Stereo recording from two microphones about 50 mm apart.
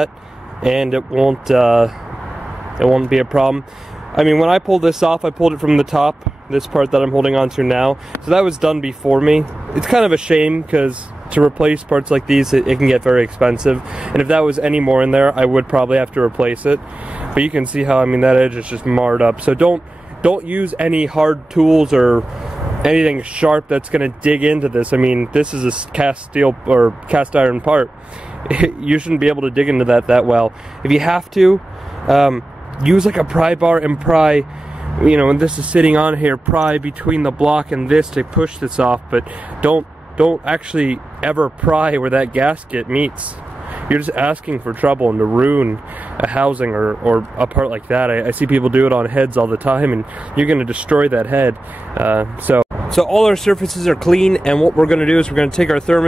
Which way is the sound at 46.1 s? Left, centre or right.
Right.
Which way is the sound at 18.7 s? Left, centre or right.
Right.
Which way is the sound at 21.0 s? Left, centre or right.
Centre.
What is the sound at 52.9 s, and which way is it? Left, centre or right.
Speech, centre.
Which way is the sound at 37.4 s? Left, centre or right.
Centre.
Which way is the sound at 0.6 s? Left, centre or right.
Centre.